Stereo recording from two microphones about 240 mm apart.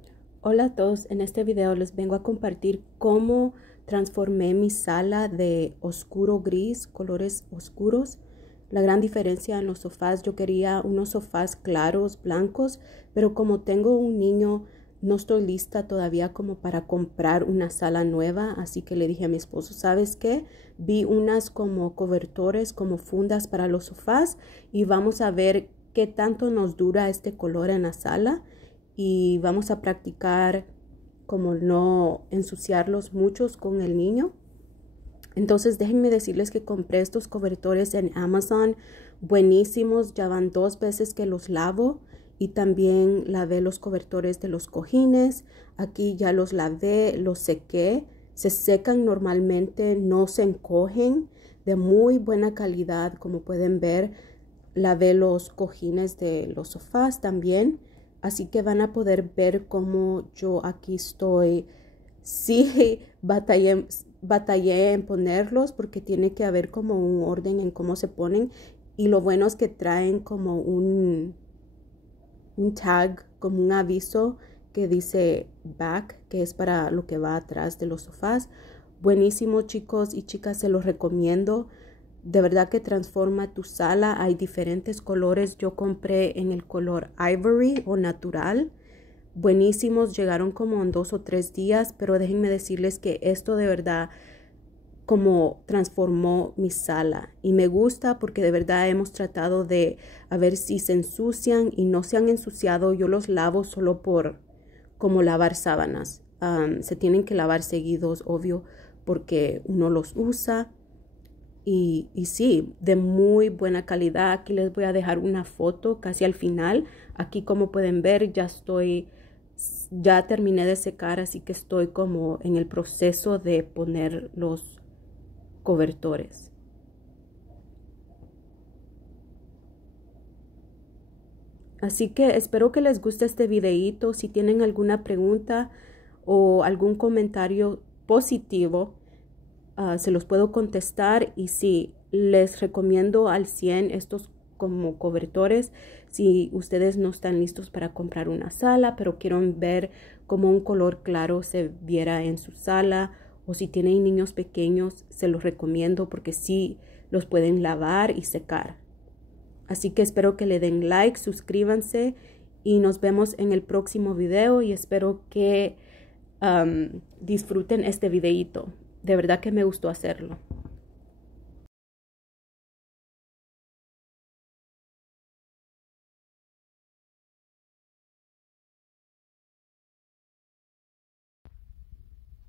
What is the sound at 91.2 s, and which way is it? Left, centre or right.
Speech, centre.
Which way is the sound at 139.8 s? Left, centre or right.
Centre.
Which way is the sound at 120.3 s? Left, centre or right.
Centre.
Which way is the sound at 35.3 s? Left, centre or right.
Centre.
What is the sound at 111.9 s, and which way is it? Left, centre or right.
Speech, centre.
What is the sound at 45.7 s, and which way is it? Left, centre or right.
A woman's voice, centre.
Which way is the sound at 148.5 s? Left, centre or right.
Centre.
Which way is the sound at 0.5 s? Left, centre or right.
Centre.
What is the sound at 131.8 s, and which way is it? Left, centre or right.
Speech, centre.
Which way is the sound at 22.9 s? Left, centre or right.
Centre.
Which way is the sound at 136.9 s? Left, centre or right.
Centre.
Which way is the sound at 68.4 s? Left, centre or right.
Centre.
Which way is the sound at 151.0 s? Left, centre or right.
Centre.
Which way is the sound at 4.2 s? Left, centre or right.
Centre.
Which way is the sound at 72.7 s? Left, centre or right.
Centre.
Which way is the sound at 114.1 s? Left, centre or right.
Centre.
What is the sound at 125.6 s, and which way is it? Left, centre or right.
Speech, centre.